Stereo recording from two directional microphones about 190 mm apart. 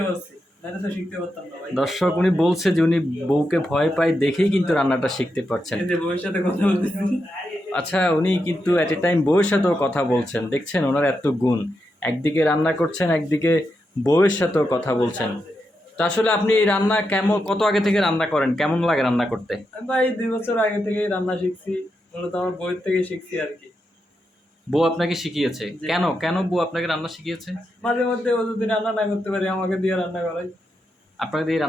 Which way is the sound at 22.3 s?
5° left (ahead or behind).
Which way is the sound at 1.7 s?
Centre (ahead or behind).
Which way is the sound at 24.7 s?
Centre (ahead or behind).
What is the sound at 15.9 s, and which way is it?
Speech, 5° left (ahead or behind).